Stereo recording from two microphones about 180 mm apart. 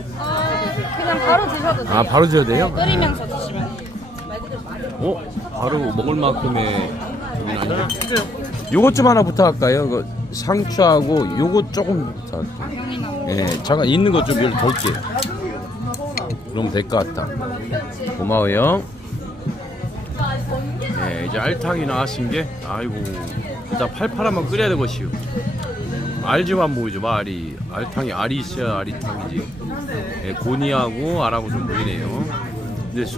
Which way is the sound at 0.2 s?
25° left (ahead or behind).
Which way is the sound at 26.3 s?
Centre (ahead or behind).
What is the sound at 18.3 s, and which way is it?
Speech, 10° left (ahead or behind).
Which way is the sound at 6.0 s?
35° right (ahead or behind).